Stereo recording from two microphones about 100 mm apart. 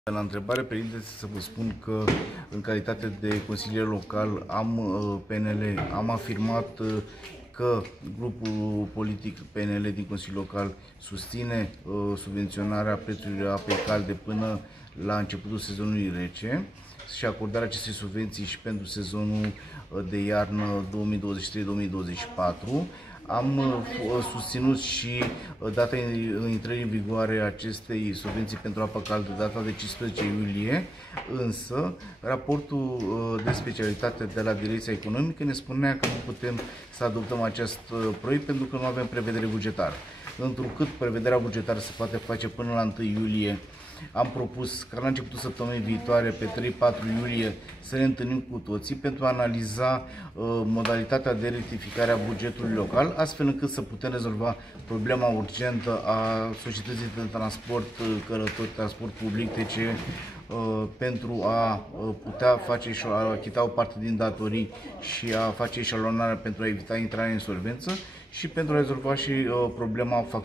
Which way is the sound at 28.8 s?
15° left (ahead or behind).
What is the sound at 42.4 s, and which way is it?
A man's voice, 20° left (ahead or behind).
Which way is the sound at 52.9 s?
10° left (ahead or behind).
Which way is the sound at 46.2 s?
25° left (ahead or behind).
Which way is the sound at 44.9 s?
10° left (ahead or behind).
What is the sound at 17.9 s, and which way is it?
Speech, 15° left (ahead or behind).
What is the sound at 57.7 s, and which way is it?
A man's voice, 20° left (ahead or behind).